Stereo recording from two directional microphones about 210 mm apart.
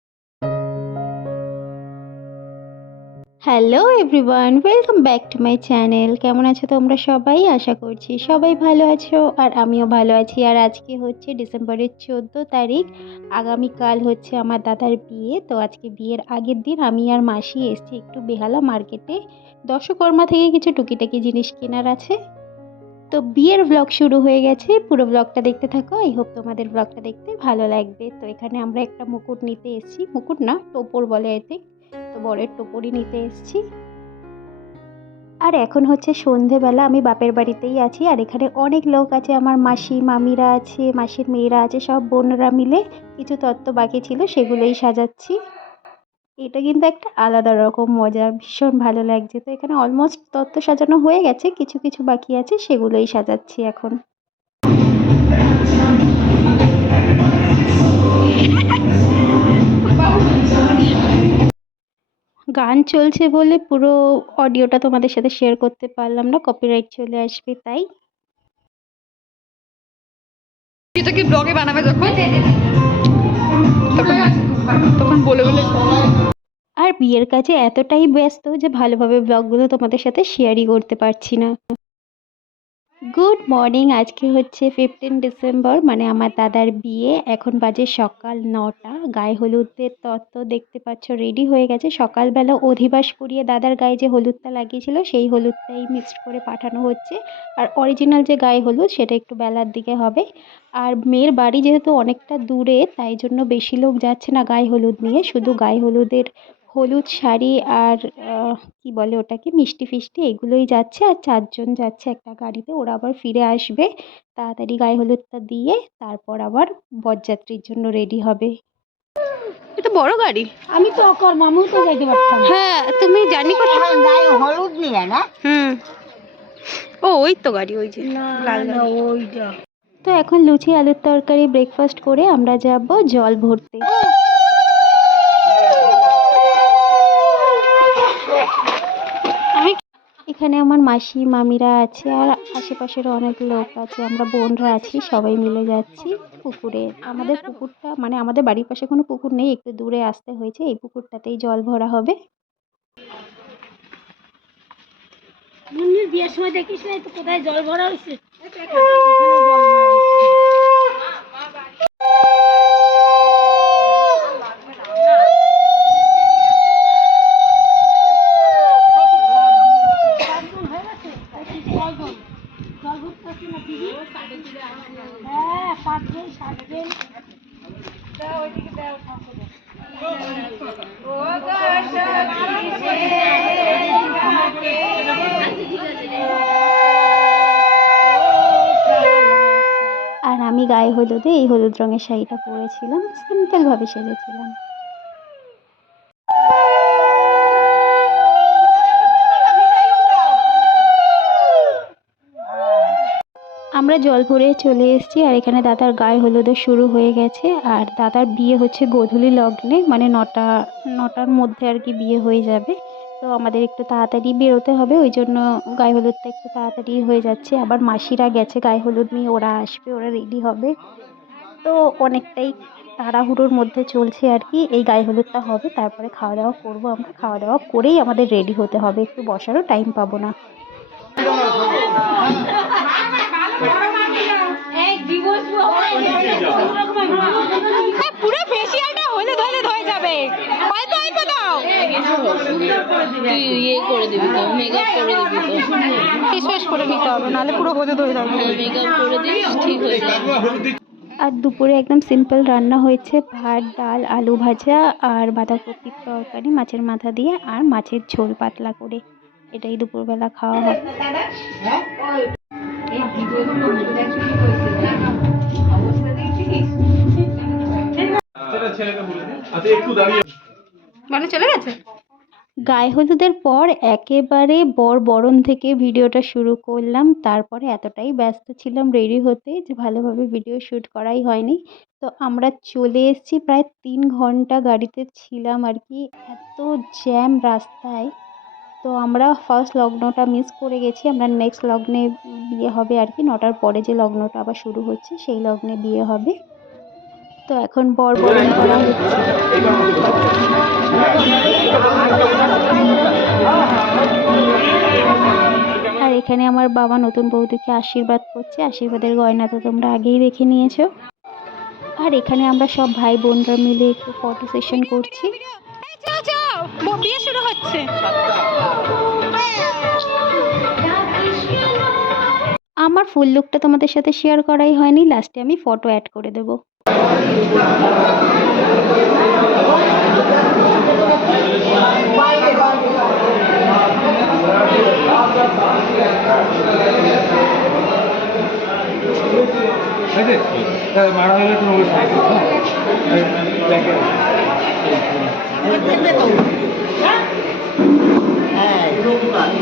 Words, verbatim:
Hello everyone, welcome back to my channel. কেমন আছো তোমরা সবাই? আশা করছি সবাই ভালো আছো আর আমিও ভালো আছি। আর আজকে হচ্ছে ডিসেম্বরের চোদ্দো তারিখ, আগামীকাল হচ্ছে আমার দাদার বিয়ে। তো আজকে বিয়ের আগের দিন আমি আর মাসি এসেছি একটু বেহালা মার্কেটে, দশকর্মা থেকে কিছু টুকিটাকি জিনিস কেনার আছে। তো বিয়ের ব্লগ শুরু হয়ে গেছে, পুরো ব্লগটা দেখতে থাকো। আই হোপ তোমাদের ব্লগটা দেখতে ভালো লাগবে। তো এখানে আমরা একটা মুকুট নিতে এসেছি, মুকুট না টোপর বলে আই থিঙ্ক, তো বরের টোপরই নিতে এসেছি। আর এখন হচ্ছে সন্ধেবেলা, আমি বাপের বাড়িতেই আছি। আর এখানে অনেক লোক আছে, আমার মাসি মামিরা আছে, মাসির মেয়েরা আছে, সব বোনরা মিলে কিছু তত্ত্ব বাকি ছিল সেগুলোই সাজাচ্ছি। এটা কিন্তু একটা আলাদা রকম মজা, ভীষণ ভালো লাগছে। তো এখানে অলমোস্ট তত্ত্ব সাজানো হয়ে গেছে, কিছু কিছু বাকি আছে সেগুলোই সাজাচ্ছি এখন। গান চলছে বলে পুরো অডিওটা তোমাদের সাথে শেয়ার করতে পারলাম না, কপিরাইট চলে আসবে তাই। এটা কি ব্লগে বানাবে যখন তখন বলে বলে। আর বিয়ের কাজে এতটাই ব্যস্ত যে ভালোভাবে ব্লগগুলো তোমাদের সাথে শেয়ারই করতে পারছি না। গুড মর্নিং, আজকে হচ্ছে ফিফটিন ডিসেম্বর, মানে আমার দাদার বিয়ে। এখন বাজে সকাল নটা। গায়ে হলুদের তত্ত্ব দেখতে পাচ্ছ রেডি হয়ে গেছে। সকালবেলা অধিবাস করিয়ে দাদার গায়ে যে হলুদটা লাগিয়েছিল সেই হলুদটাই মিক্সড করে পাঠানো হচ্ছে। আর অরিজিনাল যে গায়ে হলুদ সেটা একটু বেলার দিকে হবে। আর মেয়ের বাড়ি যেহেতু অনেকটা দূরে, তাই জন্য বেশি লোক যাচ্ছে না গায়ে হলুদ নিয়ে, শুধু গায়ে হলুদের হলুদ শাড়ি আর কি বলে ওটাকে মিষ্টি ফিষ্টি এগুলোই যাচ্ছে। আর চারজন যাচ্ছে একটা গাড়িতে, ওরা আবার ফিরে আসবে তাড়াতাড়ি গায়ে হলুদটা দিয়ে, তারপর আবার বরযাত্রীর জন্য রেডি হবে। এটা বড় গাড়ি, আমি তো অকর মামু তো যাইতে পারতাম। হ্যাঁ তুমি জানি কত গায়ে হলুদ নিয়ে না। হুম ও ওই তো গাড়ি, ওই যে লাল গাড়ি ওইটা। তো এখন লুচি আলুর তরকারি ব্রেকফাস্ট করে আমরা যাব জল ভরতে। এখানে আমার মাসি মামিরা আছে আর আশেপাশের অনেক লোক আছে, আমরা বোনরা আছি, সবাই মিলে যাচ্ছি পুকুরে। আমাদের পুকুরটা মানে আমাদের বাড়ির পাশে কোনো পুকুর নেই, একটু দূরে আসতে হয়েছে। এই পুকুরটাতেই জল ভরা হবে। বিয়ের সময় দেখিস না তো কোথায় জল ভরা হয়েছে। দাও এদিকে দাও সম্পদ ও দশটি সে আমাকে আর আমি গায়ে হলুদে এই হলুদ রঙের শাড়িটা পরেছিলাম, সিম্পলভাবে সেজেছিলাম। আমরা জল ভরে চলে এসেছি আর এখানে দাদার গায়ে হলুদও শুরু হয়ে গেছে। আর দাদার বিয়ে হচ্ছে গোধূলি লগ্নে, মানে নটা নটার মধ্যে আর কি বিয়ে হয়ে যাবে। তো আমাদের একটু তাড়াতাড়ি বেরোতে হবে, ওই জন্য গায়ে হলুদটা একটু তাড়াতাড়ি হয়ে যাচ্ছে। আবার মাসিরা গেছে গায়ে হলুদ নিয়ে, ওরা আসবে, ওরা রেডি হবে। তো অনেকটাই তাড়াহুড়োর মধ্যে চলছে আর কি। এই গায়ে হলুদটা হবে, তারপরে খাওয়া দাওয়া করবো আমরা। খাওয়া দাওয়া করেই আমাদের রেডি হতে হবে, একটু বসারও টাইম পাবো না। পুরো ফেসিয়ালটা হলুদ হলুদ হয়ে যাবে, হয়তো হয়তো দাও ইয়ে করে দিবি তো, মেকআপ করে দিবি তো, ফেস ওয়াশ করে নিতে হবে, নাহলে পুরো হলুদ হয়ে যাবে। মেকআপ করে দিস, ঠিক হয়ে যাবে। আর দুপুরে একদম সিম্পল রান্না হয়েছে, ভাত, ডাল, আলু ভাজা আর বাঁধাকপির তরকারি মাছের মাথা দিয়ে, আর মাছের ঝোল পাতলা করে। এটাই দুপুরবেলা খাওয়া হবে। গায়ে হলুদের পর একেবারে বর বরণ থেকে ভিডিওটা শুরু করলাম। তারপরে এতটাই ব্যস্ত ছিলাম রেডি হতে যে ভালোভাবে ভিডিও শ্যুট করাই হয়নি। তো আমরা চলে এসেছি, প্রায় তিন ঘন্টা গাড়িতে ছিলাম আর কি, এত জ্যাম রাস্তায়। তো আমরা ফার্স্ট লগ্নটা মিস করে গেছি, আমরা নেক্সট লগ্নে বিয়ে হবে আর কি, নটার পরে যে লগ্নটা আবার শুরু হচ্ছে সেই লগ্নে বিয়ে হবে। তো এখন বর বরণ করা হচ্ছে। আর এখানে আমার বাবা নতুন বৌদিকে আশীর্বাদ করছে, আশীর্বাদের গয়না তো তোমরা আগেই দেখে নিয়েছো। আর এখানে আমরা সব ভাই বোনরা মিলে একটু ফটো সেশন করছি। বিয়ে শুরু হচ্ছে। আমার ফুল লুকটা তোমাদের সাথে শেয়ার করাই হয়নি, লাস্টে আমি ফটো অ্যাড করে দেবো।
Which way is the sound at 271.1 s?
5° left (ahead or behind).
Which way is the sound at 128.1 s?
40° left (ahead or behind).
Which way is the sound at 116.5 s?
40° left (ahead or behind).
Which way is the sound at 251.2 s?
50° left (ahead or behind).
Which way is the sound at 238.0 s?
Centre (ahead or behind).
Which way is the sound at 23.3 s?
45° left (ahead or behind).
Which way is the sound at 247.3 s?
15° right (ahead or behind).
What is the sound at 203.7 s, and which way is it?
A woman's voice, 50° left (ahead or behind).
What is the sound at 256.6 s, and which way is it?
A woman's voice, 50° left (ahead or behind).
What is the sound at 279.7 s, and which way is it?
Speech, 40° left (ahead or behind).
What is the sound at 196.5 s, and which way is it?
Shofar, 30° right (ahead or behind).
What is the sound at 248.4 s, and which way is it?
A woman's voice, 50° right (ahead or behind).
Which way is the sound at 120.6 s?
40° left (ahead or behind).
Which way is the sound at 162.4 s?
25° right (ahead or behind).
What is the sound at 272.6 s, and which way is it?
A woman's voice, 55° left (ahead or behind).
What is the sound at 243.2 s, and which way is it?
A woman's voice, 45° right (ahead or behind).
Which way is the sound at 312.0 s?
50° left (ahead or behind).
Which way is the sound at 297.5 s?
40° left (ahead or behind).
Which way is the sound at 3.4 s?
45° left (ahead or behind).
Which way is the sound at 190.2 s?
35° left (ahead or behind).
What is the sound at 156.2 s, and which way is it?
Speech, 60° right (ahead or behind).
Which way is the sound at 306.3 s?
45° left (ahead or behind).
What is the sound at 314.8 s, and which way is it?
Speech, 40° left (ahead or behind).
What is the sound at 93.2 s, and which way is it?
Speech, 45° left (ahead or behind).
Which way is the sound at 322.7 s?
50° left (ahead or behind).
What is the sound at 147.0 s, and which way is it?
Speech, 5° right (ahead or behind).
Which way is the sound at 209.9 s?
50° left (ahead or behind).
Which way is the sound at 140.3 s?
45° left (ahead or behind).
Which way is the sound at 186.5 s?
40° right (ahead or behind).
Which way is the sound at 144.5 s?
45° left (ahead or behind).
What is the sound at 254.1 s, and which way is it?
Speech, 50° left (ahead or behind).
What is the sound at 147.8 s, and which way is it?
A woman's voice, 40° left (ahead or behind).